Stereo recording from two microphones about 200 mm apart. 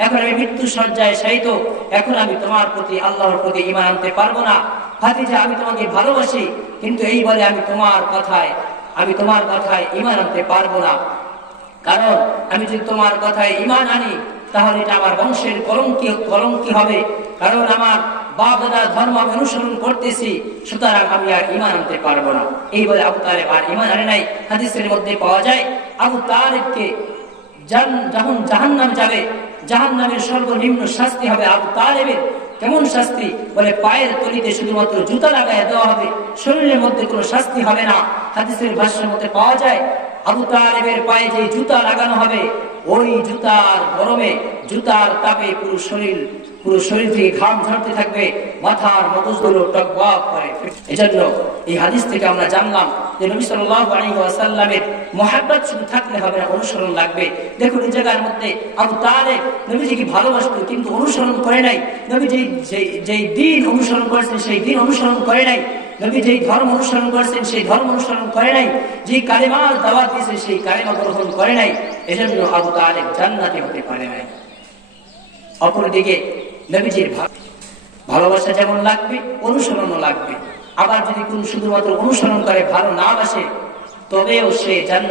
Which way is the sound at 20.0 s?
Centre (ahead or behind).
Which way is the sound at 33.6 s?
45° right (ahead or behind).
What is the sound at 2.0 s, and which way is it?
A man's voice, 45° right (ahead or behind).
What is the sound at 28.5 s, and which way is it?
A man's voice, 45° right (ahead or behind).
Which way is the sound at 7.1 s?
45° right (ahead or behind).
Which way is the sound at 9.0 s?
45° right (ahead or behind).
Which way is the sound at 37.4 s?
40° right (ahead or behind).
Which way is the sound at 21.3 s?
45° right (ahead or behind).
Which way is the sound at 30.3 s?
45° right (ahead or behind).